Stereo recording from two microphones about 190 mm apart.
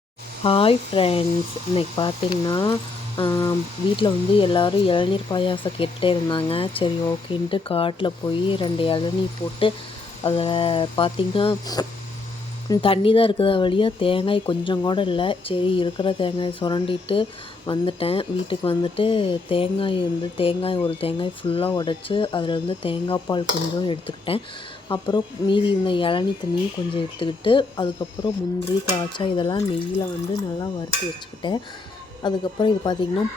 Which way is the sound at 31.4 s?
25° left (ahead or behind).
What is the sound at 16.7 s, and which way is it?
Speech, 25° left (ahead or behind).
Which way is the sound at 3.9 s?
25° left (ahead or behind).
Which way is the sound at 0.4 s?
30° left (ahead or behind).